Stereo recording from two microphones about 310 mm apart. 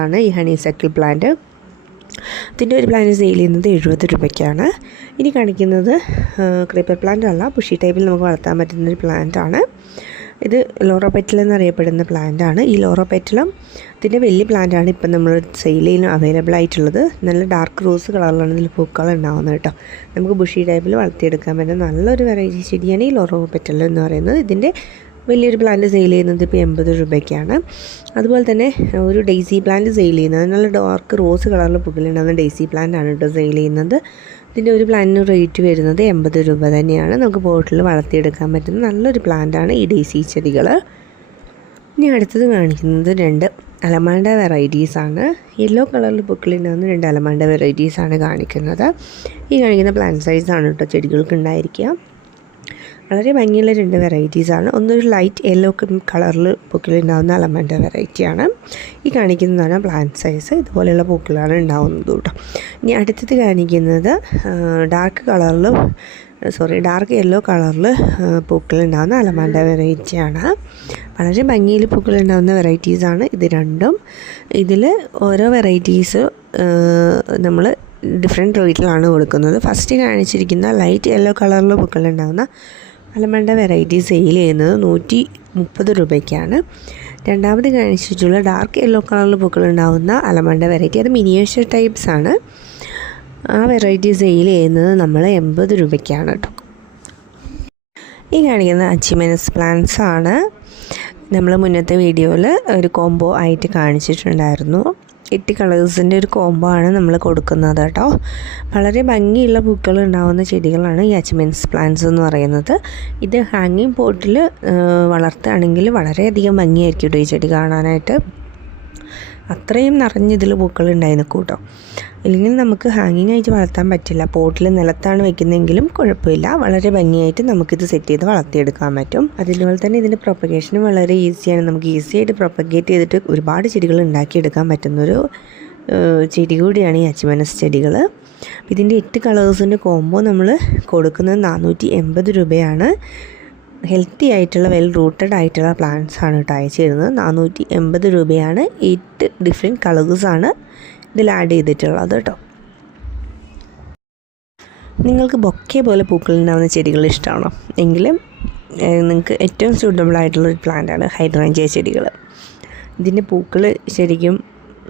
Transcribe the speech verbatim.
ആണ് ഈ honeysuckle plant. ഇതിൻ്റെ ഒരു പ്ലാന്റ് സെയിൽ ചെയ്യുന്നത് എഴുപത് രൂപയ്ക്കാണ്. ഇനി കാണിക്കുന്നത് ക്രീപ്പർ പ്ലാന്റ് അല്ല, ബുഷി ടൈപ്പിൽ നമുക്ക് വളർത്താൻ പറ്റുന്നൊരു പ്ലാന്റാണ്. ഇത് ലോറോപെറ്റൽ എന്നറിയപ്പെടുന്ന പ്ലാന്റാണ്. ഈ ലോറോപെറ്റലും ഇതിൻ്റെ വലിയ പ്ലാന്റാണ് ഇപ്പം നമ്മൾ സെയിൽ ചെയ്യുന്ന അവൈലബിൾ ആയിട്ടുള്ളത്. നല്ല ഡാർക്ക് റോസ് കളറിലാണ് ഇതിൽ പൂക്കൾ ഉണ്ടാകുന്നത് കേട്ടോ. നമുക്ക് ബുഷി ടൈപ്പിൽ വളർത്തിയെടുക്കാൻ പറ്റുന്ന നല്ലൊരു വെറൈറ്റി ചെടിയാണ് ഈ ലോറോപെറ്റൽ എന്ന് പറയുന്നത്. ഇതിൻ്റെ വലിയൊരു പ്ലാന്റ് സെയിൽ ചെയ്യുന്നത് ഇപ്പോൾ എൺപത് രൂപയ്ക്കാണ്. അതുപോലെ തന്നെ ഒരു ഡെയ്സി പ്ലാന്റ് സെയിൽ ചെയ്യുന്നത് നല്ല ഡാർക്ക് റോസ് കളറിൽ പൂക്കളുണ്ടാകുന്ന ഡെയ്സി പ്ലാന്റ് ആണ് കേട്ടോ സെയിൽ ചെയ്യുന്നത്. ഇതിൻ്റെ ഒരു പ്ലാന്റിന് റേറ്റ് വരുന്നത് എൺപത് രൂപ തന്നെയാണ്. നമുക്ക് പോട്ടിൽ വളർത്തിയെടുക്കാൻ പറ്റുന്ന നല്ലൊരു പ്ലാന്റാണ് ഈ ഡെയ്സി ചെടികൾ. ഇനി അടുത്തത് കാണിക്കുന്നത് രണ്ട് അലമാണ്ട വെറൈറ്റീസാണ്. യെല്ലോ കളറിൽ പൂക്കളുണ്ടാകുന്ന രണ്ട് അലമാണ്ട വെറൈറ്റീസാണ് കാണിക്കുന്നത്. ഈ കാണിക്കുന്ന പ്ലാന്റ് സൈസാണ് കേട്ടോ ചെടികൾക്ക് ഉണ്ടായിരിക്കുക. വളരെ ഭംഗിയുള്ള രണ്ട് വെറൈറ്റീസാണ്. ഒന്നൊരു ലൈറ്റ് യെല്ലോ കളറിൽ പൂക്കളുണ്ടാകുന്ന അലമാണ്ട വെറൈറ്റിയാണ്. ഈ കാണിക്കുന്നതാണ് പ്ലാന്റ് സൈസ്. ഇതുപോലെയുള്ള പൂക്കളാണ് ഉണ്ടാകുന്നത് കേട്ടോ. ഇനി അടുത്തത് കാണിക്കുന്നത് ഡാർക്ക് കളറിൽ സോറി ഡാർക്ക് യെല്ലോ കളറിൽ പൂക്കളുണ്ടാകുന്ന അലമാണ്ട വെറൈറ്റിയാണ്. വളരെ ഭംഗിയിൽ പൂക്കളുണ്ടാകുന്ന വെറൈറ്റീസാണ് ഇത് രണ്ടും. ഇതിൽ ഓരോ വെറൈറ്റീസ് നമ്മൾ ഡിഫറെൻറ്റ് റേറ്റിലാണ് കൊടുക്കുന്നത്. ഫസ്റ്റ് കാണിച്ചിരിക്കുന്ന ലൈറ്റ് യെല്ലോ കളറിൽ പൂക്കളുണ്ടാകുന്ന അലമാണ്ട വെറൈറ്റി സെയിൽ ചെയ്യുന്നത് നൂറ്റി മുപ്പത് രൂപയ്ക്കാണ്. രണ്ടാമത് കാണിച്ചിട്ടുള്ള ഡാർക്ക് യെല്ലോ കളറിൽ പൂക്കളുണ്ടാകുന്ന അലമാണ്ട വെറൈറ്റി അത് മിനിയേച്ചർ ടൈപ്സ് ആണ്. ആ വെറൈറ്റി സെയിൽ ചെയ്യുന്നത് നമ്മൾ എൺപത് രൂപയ്ക്കാണ് കേട്ടോ. ഈ കാണിക്കുന്ന അച്ചിമെനസ് പ്ലാന്റ്സ് ആണ്. നമ്മൾ മുന്നത്തെ വീഡിയോയിൽ ഒരു കോംബോ ആയിട്ട് കാണിച്ചിട്ടുണ്ടായിരുന്നു. എട്ട് കളേഴ്സിൻ്റെ ഒരു കോംബോ ആണ് നമ്മൾ കൊടുക്കുന്നത് കേട്ടോ. വളരെ ഭംഗിയുള്ള പൂക്കൾ ഉണ്ടാകുന്ന ചെടികളാണ് ഈ അച്ചിമെനസ് പ്ലാന്റ്സ് എന്ന് പറയുന്നത്. ഇത് ഹാങ്ങിങ് പോട്ടിൽ വളർത്തുകയാണെങ്കിൽ വളരെയധികം ഭംഗിയായിരിക്കും കേട്ടോ ഈ ചെടി കാണാനായിട്ട്. അത്രയും നിറഞ്ഞിതിൽ പൂക്കൾ ഉണ്ടായിരുന്നു കേട്ടോ. ഇല്ലെങ്കിൽ നമുക്ക് ഹാങ്ങിങ് ആയിട്ട് വളർത്താൻ പറ്റില്ല. പോട്ടിൽ നിലത്താണ് വെക്കുന്നതെങ്കിലും കുഴപ്പമില്ല, വളരെ ഭംഗിയായിട്ട് നമുക്കിത് സെറ്റ് ചെയ്ത് വളർത്തിയെടുക്കാൻ പറ്റും. അതുപോലെ തന്നെ ഇതിൻ്റെ പ്രൊപ്പഗേഷനും വളരെ ഈസിയാണ്. നമുക്ക് ഈസി ആയിട്ട് പ്രൊപ്പഗേറ്റ് ചെയ്തിട്ട് ഒരുപാട് ചെടികൾ ഉണ്ടാക്കിയെടുക്കാൻ പറ്റുന്നൊരു ചെടി കൂടിയാണ് ഈ അച്ചിമെനസ് ചെടികൾ. ഇതിൻ്റെ എട്ട് കളേഴ്സിൻ്റെ കോംബോ നമ്മൾ കൊടുക്കുന്നത് നാനൂറ്റി എൺപത് രൂപയാണ്. ഹെൽത്തി ആയിട്ടുള്ള വെൽ റൂട്ടഡ് ആയിട്ടുള്ള പ്ലാന്റ്സ് ആണ് കേട്ടോ അയച്ചു തരുന്നത്. നാനൂറ്റി എൺപത് രൂപയാണ്. എട്ട് ഡിഫറെൻറ്റ് കളേഴ്സാണ് ഇതിൽ ആഡ് ചെയ്തിട്ടുള്ളത് കേട്ടോ. നിങ്ങൾക്ക് ബൊക്കെ പോലെ പൂക്കളുണ്ടാകുന്ന ചെടികൾ ഇഷ്ടമാണോ എങ്കിലും നിങ്ങൾക്ക് ഏറ്റവും സ്യൂട്ടബിൾ ആയിട്ടുള്ളൊരു പ്ലാന്റാണ് ഹൈഡ്രാഞ്ചിയ ചെടികൾ. ഇതിൻ്റെ പൂക്കൾ ശരിക്കും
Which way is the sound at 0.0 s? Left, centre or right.
Right.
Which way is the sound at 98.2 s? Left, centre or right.
Right.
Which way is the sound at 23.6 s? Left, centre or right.
Right.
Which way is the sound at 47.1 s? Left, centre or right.
Right.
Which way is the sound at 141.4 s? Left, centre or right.
Right.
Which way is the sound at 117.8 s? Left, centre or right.
Right.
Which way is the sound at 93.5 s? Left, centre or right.
Right.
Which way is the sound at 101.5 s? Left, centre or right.
Right.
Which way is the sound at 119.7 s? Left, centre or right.
Right.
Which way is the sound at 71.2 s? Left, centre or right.
Right.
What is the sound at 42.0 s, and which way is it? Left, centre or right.
Speech, right.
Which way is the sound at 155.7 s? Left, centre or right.
Right.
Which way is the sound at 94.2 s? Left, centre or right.
Right.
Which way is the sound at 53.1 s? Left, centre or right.
Right.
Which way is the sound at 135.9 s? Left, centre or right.
Right.